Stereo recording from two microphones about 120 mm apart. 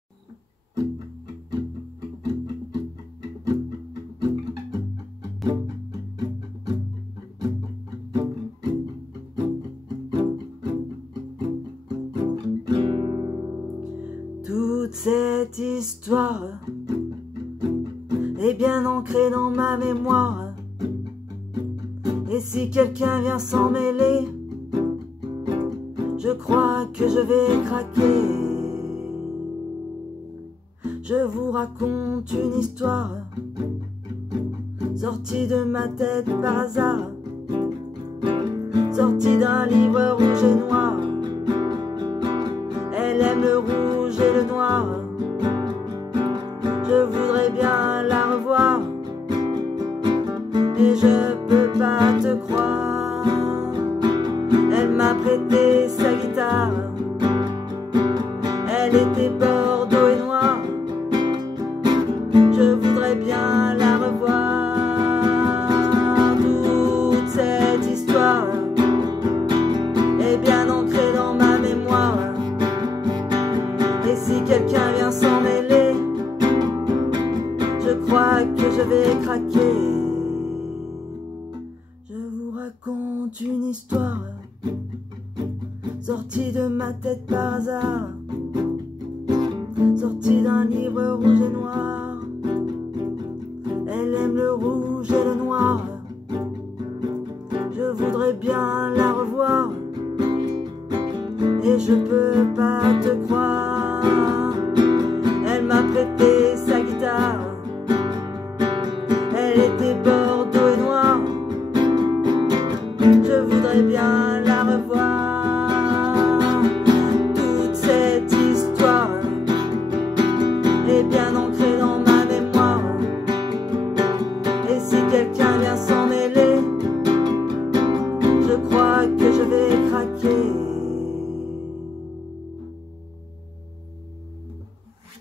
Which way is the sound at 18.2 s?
10° right (ahead or behind).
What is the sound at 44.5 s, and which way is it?
Music, 10° right (ahead or behind).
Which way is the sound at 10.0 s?
35° right (ahead or behind).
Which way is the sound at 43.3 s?
35° right (ahead or behind).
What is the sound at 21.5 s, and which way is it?
Music, 35° right (ahead or behind).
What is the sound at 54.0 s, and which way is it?
Music, 35° right (ahead or behind).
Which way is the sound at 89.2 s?
35° right (ahead or behind).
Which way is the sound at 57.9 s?
35° right (ahead or behind).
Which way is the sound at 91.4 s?
35° right (ahead or behind).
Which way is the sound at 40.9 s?
40° right (ahead or behind).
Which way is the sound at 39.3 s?
5° right (ahead or behind).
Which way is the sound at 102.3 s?
35° right (ahead or behind).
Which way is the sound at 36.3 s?
30° right (ahead or behind).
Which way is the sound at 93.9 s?
10° right (ahead or behind).